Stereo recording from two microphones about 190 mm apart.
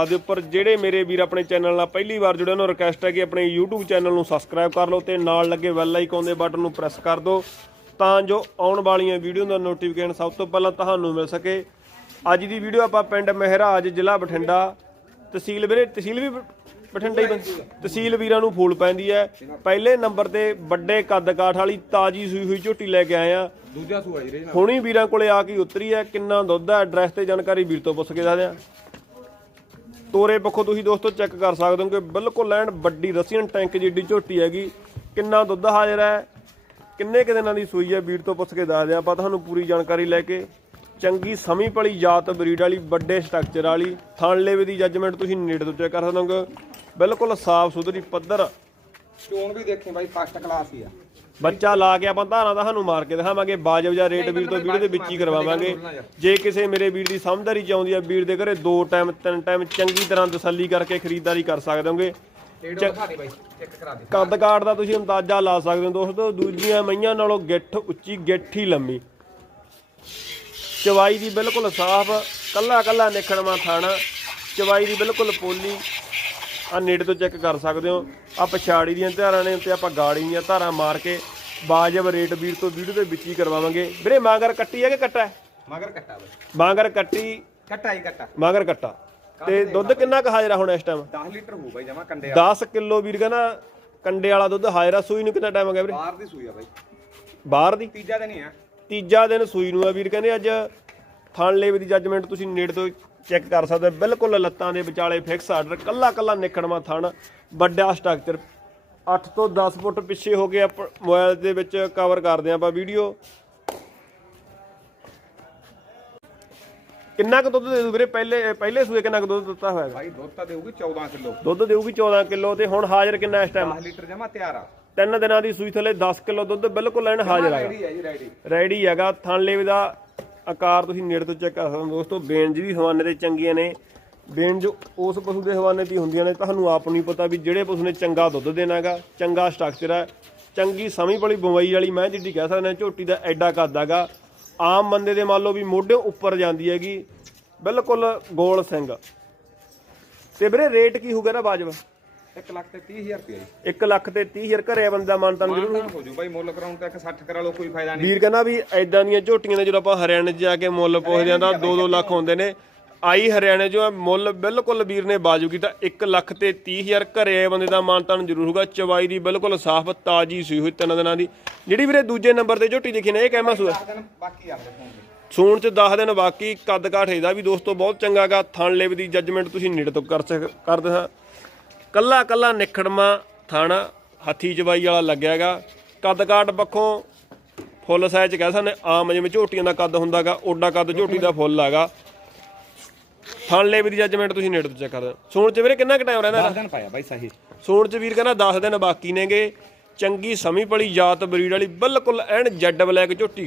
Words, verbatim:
ਦੇ ਉੱਪਰ ਜਿਹੜੇ ਮੇਰੇ ਵੀਰ ਆਪਣੇ ਚੈਨਲ ਨਾਲ ਪਹਿਲੀ ਵਾਰ ਜੁੜੇ ਉਹਨਾਂ ਨੂੰ ਰਿਕਵੈਸਟ ਹੈ ਕਿ ਆਪਣੇ YouTube ਚੈਨਲ ਨੂੰ ਸਬਸਕ੍ਰਾਈਬ ਕਰ ਲਓ ਤੇ ਨਾਲ ਲੱਗੇ ਬੈਲ ਆਈਕਨ ਦੇ ਬਟਨ ਨੂੰ ਪ੍ਰੈਸ ਕਰ ਦਿਓ ਤਾਂ ਜੋ ਆਉਣ ਵਾਲੀਆਂ ਵੀਡੀਓ ਦਾ ਨੋਟੀਫਿਕੇਸ਼ਨ ਸਭ ਤੋਂ ਪਹਿਲਾਂ ਤੁਹਾਨੂੰ ਮਿਲ ਸਕੇ। ਅੱਜ ਦੀ ਵੀਡੀਓ ਆਪਾਂ ਪਿੰਡ ਮਹਿਰਾਜ ਜ਼ਿਲ੍ਹਾ ਬਠਿੰਡਾ ਤਹਿਸੀਲ ਵੀਰੇ ਤਹਿਸੀਲ ਵੀ ਬਠਿੰਡਾ ਹੀ ਤਹਿਸੀਲ ਵੀਰਾਂ ਨੂੰ ਫੂਲ ਪੈਂਦੀ ਹੈ। ਪਹਿਲੇ ਨੰਬਰ ਤੇ ਵੱਡੇ ਕੱਦ ਕਾਠ ਵਾਲੀ ਤਾਜੀ ਸੂਈ ਹੋਈ ਝੋਟੀ ਲੈ ਕੇ ਆਏ ਆ। ਦੂਜਾ ਸੂਆ ਜੀ ਹੁਣੀ ਵੀਰਾਂ ਕੋਲੇ ਆ ਕੇ ਉਤਰੀ ਹੈ। ਕਿੰਨਾ ਦੁੱਧ ਹੈ ਐਡਰੈਸ ਤੇ ਜਾਣਕਾਰੀ ਵੀਰ ਤੋਂ ਪੁੱਛ ਕੇ ਦੱਸਦੇ ਆ। ਤੋਰੇ ਪੱਖੋਂ ਤੁਸੀਂ ਦੋਸਤੋ ਚੈੱਕ ਕਰ ਸਕਦੇ ਹੋ ਕਿ ਬਿਲਕੁਲ ਐਨ ਵੱਡੀ ਰਸੀਅਨ ਟੈਂਕ ਜਿੱਡੀ ਝੋਟੀ ਹੈਗੀ। ਕਿੰਨਾ ਦੁੱਧ ਹਾਜ਼ਰ ਹੈ, ਕਿੰਨੇ ਕੁ ਦਿਨਾਂ ਦੀ ਸੂਈ ਹੈ ਵੀਰ ਤੋਂ ਪੁੱਛ ਕੇ ਦੱਸਦੇ ਆਪਾਂ ਤੁਹਾਨੂੰ ਪੂਰੀ ਜਾਣਕਾਰੀ ਲੈ ਕੇ। ਚੰਗੀ ਸਮੀ ਪਲੀ ਜਾਤ ਬਰੀਡ ਵਾਲੀ ਵੱਡੇ ਸਟਰਕਚਰ ਵਾਲੀ ਥਣ ਲੇਵੇ ਦੀ ਜੱਜਮੈਂਟ ਤੁਸੀਂ ਨੇੜੇ ਤੋਂ ਚੈੱਕ ਕਰ ਸਕਦੇ ਹੋ। ਬਿਲਕੁਲ ਸਾਫ ਸੁਥਰੀ ਪੱਧਰ ਚੋਣ ਵੀ ਦੇਖੇ ਬਾਈ ਫਸਟ ਕਲਾਸ ਹੀ ਆ। ਬੱਚਾ ਲਾ ਕੇ ਆਪਾਂ ਧਾਰਾਂ ਦਾ ਤੁਹਾਨੂੰ ਮਾਰ ਕੇ ਦਿਖਾਵਾਂਗੇ। ਵਾਜਬ ਜਿਹਾ ਰੇਟ ਵੀਰ ਤੋਂ ਵੀਡੀਓ ਦੇ ਵਿੱਚ ਹੀ ਕਰਵਾਵਾਂਗੇ। ਜੇ ਕਿਸੇ ਮੇਰੇ ਵੀਰ ਦੀ ਸਮਝਦਾਰੀ ਚ ਆਉਂਦੀ ਆ ਵੀਰ ਦੇ ਘਰੇ ਦੋ ਟਾਈਮ ਤਿੰਨ ਟਾਈਮ ਚੰਗੀ ਤਰ੍ਹਾਂ ਤਸੱਲੀ ਕਰਕੇ ਖਰੀਦਦਾਰੀ ਕਰ ਸਕਦੇ ਹੋਗੇ। ਕੱਦ ਕਾਠ ਦਾ ਤੁਸੀਂ ਅੰਦਾਜ਼ਾ ਲਾ ਸਕਦੇ ਹੋ ਦੋਸਤੋ। ਦੂਜੀਆਂ ਮਈਆਂ ਨਾਲੋਂ ਗਿੱਠ ਉੱਚੀ ਗਿੱਠ ਹੀ ਲੰਮੀ, ਚਵਾਈ ਦੀ ਬਿਲਕੁਲ ਸਾਫ, ਕੱਲਾ ਕੱਲਾ ਨਿਖੜਵਾ ਥਾਣਾ, ਚਵਾਈ ਦੀ ਬਿਲਕੁਲ ਪੋਲੀ ਆ ਨੇੜੇ ਤੋਂ ਚੈੱਕ ਕਰ ਸਕਦੇ ਹੋ। ਆ ਪਛਾੜੀ ਦੀਆਂ ਧਾਰਾਂ ਨੇ ਤੇ ਆਪਾਂ ਗਾੜੀ ਦੀਆਂ ਧਾਰਾਂ ਮਾਰ ਕੇ ਵਾਜਬ ਰੇਟ ਵੀਰ ਤੋਂ ਵੀਡੀਓ ਦੇ ਵਿੱਚ ਹੀ ਕਰਵਾਵਾਂਗੇ। ਵੀਰੇ ਮਾਂਗਰ ਕੱਟੀ ਹੈ ਕਿ ਕੱਟਾ ਹੈ? ਮਾਂਗਰ ਕੱਟਾ ਬਈ। ਮਾਂਗਰ ਕੱਟੀ ਕੱਟਾ ਹੀ ਕੱਟਾ ਮਾਂਗਰ ਕੱਟਾ। ਤੇ ਦੁੱਧ ਕਿੰਨਾ ਕੁ ਹਾਜ਼ਰ ਆ ਹੁਣ ਇਸ ਟਾਈਮ? ਦਸ ਲੀਟਰ ਹੋਊ ਬਾਈ ਜਮਾ ਕੰਡੇ ਵਾਲਾ। ਦਸ ਕਿਲੋ ਵੀਰ ਕਹਿੰਦਾ ਕੰਡੇ ਵਾਲਾ ਦੁੱਧ ਹਾਜ਼ਰ ਆ। ਸੂਈ ਨੂੰ ਕਿੰਨਾ ਟਾਈਮ ਹੋ ਗਿਆ ਵੀਰੇ? ਬਾਹਰ ਦੀ ਸੂਈ ਆ ਬਾਈ। ਬਾਹਰ ਦੀ ਤੀਜਾ ਦਿਨ ਹੀ ਆ। ਤੀਜਾ ਦਿਨ ਸੂਈ ਨੂੰ ਆ ਵੀਰ ਕਹਿੰਦੇ। ਅੱਜ ਥਣ ਲੇਵੇ ਦੀ ਜੱਜਮੈਂਟ ਤੁਸੀਂ ਨੇੜੇ ਤੋਂ ਚੈੱਕ ਕਰ ਸਕਦੇ ਹੋ। ਬਿਲਕੁਲ ਲੱਤਾਂ ਦੇ ਵਿਚਾਲੇ ਫਿਕਸ ਆਰਡਰ, ਕੱਲਾ ਕੱਲਾ ਨਿਖੜਵਾ ਥਣ, ਵੱਡਾ ਸਟਰਕਚਰ। ਅੱਠ ਤੋਂ ਦਸ ਫੁੱਟ ਪਿੱਛੇ ਹੋ ਕੇ ਆਪਾਂ ਮੋਬਾਈਲ ਦੇ ਵਿੱਚ ਕਵਰ ਕਰਦੇ ਆਪਾਂ ਵੀਡੀਓ। ਕਿੰਨਾ ਕੁ ਦੁੱਧ ਦੇ ਦੂ ਵੀਰੇ? ਪਹਿਲੇ ਪਹਿਲੇ ਸੂਏ ਕਿੰਨਾ ਕੁ ਦੁੱਧ ਦਿੱਤਾ ਹੋਇਆ ਭਾਈ? ਦੁੱਧ ਤਾਂ ਦੇਊਗੀ ਚੌਦਾਂ ਕਿਲੋ। ਦੁੱਧ ਦੇਊਗੀ ਚੌਦਾਂ ਕਿਲੋ। ਤੇ ਹੁਣ ਹਾਜ਼ਰ ਕਿੰਨਾ ਇਸ ਟਾਈਮ? ਦਸ ਲੀਟਰ ਜਮਾ ਤਿਆਰ ਆ। ਤਿੰਨ ਦਿਨਾਂ ਦੀ ਸੂਈ ਥੱਲੇ ਦਸ ਕਿਲੋ ਦੁੱਧ ਬਿਲਕੁਲ ਐਨ ਹਾਜ਼ਰ ਹੈਗਾ। ਰੈਡੀ ਹੈਗਾ। ਥਣ ਲੇਵੇ ਦਾ ਆਕਾਰ ਤੁਸੀਂ ਨੇੜੇ ਤੋਂ ਚੈੱਕ ਕਰ ਸਕਦੇ ਹੋ ਦੋਸਤੋ। ਬੇਂਜ ਵੀ ਹਵਾਨੇ ਤੇ ਚੰਗੀਆਂ ਨੇ। ਬੇਂਜ ਉਸ ਪਸ਼ੂ ਦੇ ਹਵਾਨੇ ਤੇ ਹੁੰਦੀਆਂ ਨੇ। ਤੁਹਾਨੂੰ ਆਪ ਨਹੀਂ ਪਤਾ ਵੀ ਜਿਹੜੇ ਪਸ਼ੂ ਨੇ ਚੰਗਾ ਦੁੱਧ ਦੇਣਾ ਹੈਗਾ, ਚੰਗਾ ਸਟਰਕਚਰ ਹੈ, ਚੰਗੀ ਸਮੀ ਪਲੀ ਬੰਬਈ ਵਾਲੀ ਮੈਂ ਜਿੱਡੀ ਕਹਿ ਸਕਦੇ ਝੋਟੀ ਦਾ ਐਡਾ ਕੱਦ ਹੈਗਾ। ਆਮ ਬੰਦੇ ਦੇ ਮੰਨ ਲਓ ਵੀ ਮੋਢੇ ਉੱਪਰ ਜਾਂਦੀ ਹੈਗੀ। ਬਿਲਕੁਲ ਗੋਲ ਸਿੰਘ। ਤੇ ਵੀਰੇ ਰੇਟ ਕੀ ਹੋਊਗਾ ਨਾ ਵਾਜਬ? ਇੱਕ ਲੱਖ ਤੇ ਤੀਹ ਹਜ਼ਾਰ ਰੁਪਏ। ਇੱਕ ਲੱਖ ਤੇ ਤੀਹ ਹਜ਼ਾਰ ਘਰੇ ਬੰਦਾ ਮਾਨਤਾਨ ਜ਼ਰੂਰ ਹੋ ਜੂ ਬਾਈ। ਮੁੱਲ ਕਰਾਉਣ ਤੇ ਇੱਕ ਸੱਠ ਕਰਾ ਲਓ, ਕੋਈ ਫਾਇਦਾ ਨਹੀਂ। ਵੀਰ ਕਹਿੰਦਾ ਵੀ ਐਦਾਂ ਦੀਆਂ ਝੋਟੀਆਂ ਦੇ ਜਦੋਂ ਆਪਾਂ ਹਰਿਆਣੇ 'ਚ ਜਾ ਕੇ ਮੁੱਲ ਪੁੱਛਦੇ ਆਂ ਤਾਂ ਦੋ ਦੋ ਲੱਖ ਹੁੰਦੇ ਨੇ। ਆਈ ਹਰਿਆਣੇ 'ਚੋਂ ਮੁੱਲ ਬਿਲਕੁਲ ਵੀਰ ਨੇ ਬਾਜੂ ਕੀਤਾ। ਇੱਕ ਲੱਖ ਤੇ ਤੀਹ ਹਜ਼ਾਰ ਘਰੇ ਬੰਦੇ ਦਾ ਮਾਨਤਾਨ ਜ਼ਰੂਰ ਹੋਊਗਾ। ਚਵਾਈ ਦੀ ਬਿਲਕੁਲ ਸਾਫ਼ ਤਾਜ਼ੀ ਸੂਈ ਹੋਈ ਤਿੰਨ ਦਿਨਾਂ ਦੀ। ਜਿਹੜੀ ਵੀਰੇ ਦੂਜੇ ਨੰਬਰ ਤੇ ਝੋਟੀ ਦੇਖੀ ਨੇ ਇਹ ਕਹਿਮਾ ਸੂਆ ਸੂਣ 'ਚ ਦਸ ਦਿਨ ਬਾਕੀ। ਕੱਦ ਕਾਠ ਇਹਦਾ ਵੀ ਦੋਸਤੋ ਬਹੁਤ ਚੰਗਾ ਗਾ। ਥਣ ਲੇਵੇ ਦੀ ਜੱਜਮੈਂਟ ਤੁਸੀਂ ਨੇੜੇ ਤੋਂ ਕਰ ਸਕ ਕਰਦੇ ਹਾਂ। ਕੱਲਾ ਕੱਲਾ ਨਿਖੜਮਾ ਥਾਣਾ ਹੱਥੀ ਚਵਾਈ ਵਾਲਾ ਲੱਗਿਆ ਗਾ। ਕੱਦ ਕਾਠ ਪੱਖੋਂ ਫੁੱਲ ਸਾਈਜ਼ ਕਹਿ ਸਕਦੇ। ਆਮ ਜਿਵੇਂ ਝੋਟੀਆਂ ਦਾ ਕੱਦ ਹੁੰਦਾ ਗਾ ਓਡਾ ਕੱਦ ਝੋਟੀ ਦਾ ਫੁੱਲ ਹੈਗਾ। ਥਣ ਲੇਵੇ ਦੀ ਜੱਜਮੈਂਟ ਤੁਸੀਂ ਨੇੜੇ ਤੋਂ ਚੈੱਕ ਕਰਦੇ। ਸੂਣ 'ਚ ਵੀਰੇ ਕਿੰਨਾ ਕੁ ਟਾਈਮ ਰਹਿੰਦਾ? ਦਸ ਦਿਨ ਪਾਇਆ ਬਾਈ ਸਹੀ। ਸੂਣ 'ਚ ਵੀਰ ਕਹਿੰਦਾ ਦਸ ਦਿਨ ਬਾਕੀ ਨੇਗੇ। ਚੰਗੀ ਸਮੀ ਪਲੀ ਜਾਤ ਬਰੀਡ ਵਾਲੀ ਬਿਲਕੁਲ ਐਨ ਜੈਡ ਬਲੈਕ ਝੋਟੀ।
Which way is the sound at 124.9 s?
10° right (ahead or behind).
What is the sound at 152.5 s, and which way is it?
A man's voice, centre (ahead or behind).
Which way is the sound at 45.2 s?
5° left (ahead or behind).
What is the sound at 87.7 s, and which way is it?
Speech, 10° left (ahead or behind).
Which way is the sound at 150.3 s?
15° right (ahead or behind).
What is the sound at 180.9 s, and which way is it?
A man's voice, 5° left (ahead or behind).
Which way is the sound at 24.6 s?
5° right (ahead or behind).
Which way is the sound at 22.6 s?
5° right (ahead or behind).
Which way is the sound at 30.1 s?
Centre (ahead or behind).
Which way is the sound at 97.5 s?
5° right (ahead or behind).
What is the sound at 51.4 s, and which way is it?
A man's voice, 5° right (ahead or behind).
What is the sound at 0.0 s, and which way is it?
Speech, centre (ahead or behind).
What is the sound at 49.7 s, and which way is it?
Speech, 25° left (ahead or behind).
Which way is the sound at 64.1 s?
5° right (ahead or behind).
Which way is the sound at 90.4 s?
Centre (ahead or behind).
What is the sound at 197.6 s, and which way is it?
A man's voice, centre (ahead or behind).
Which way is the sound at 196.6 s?
50° left (ahead or behind).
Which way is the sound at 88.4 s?
5° right (ahead or behind).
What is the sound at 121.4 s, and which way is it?
A man's voice, 10° right (ahead or behind).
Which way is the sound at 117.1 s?
5° right (ahead or behind).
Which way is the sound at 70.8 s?
Centre (ahead or behind).